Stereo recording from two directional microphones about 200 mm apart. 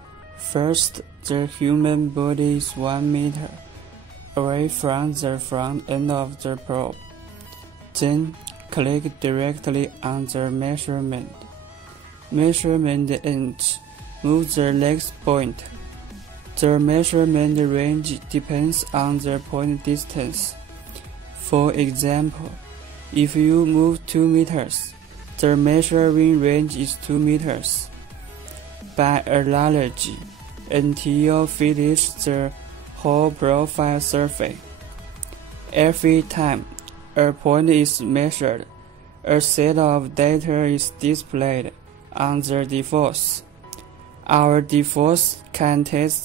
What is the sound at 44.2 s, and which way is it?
Speech, 35° right (ahead or behind).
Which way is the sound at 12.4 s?
30° right (ahead or behind).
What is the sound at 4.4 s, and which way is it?
Speech, 25° right (ahead or behind).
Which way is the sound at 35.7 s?
35° right (ahead or behind).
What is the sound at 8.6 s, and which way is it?
Speech, 25° right (ahead or behind).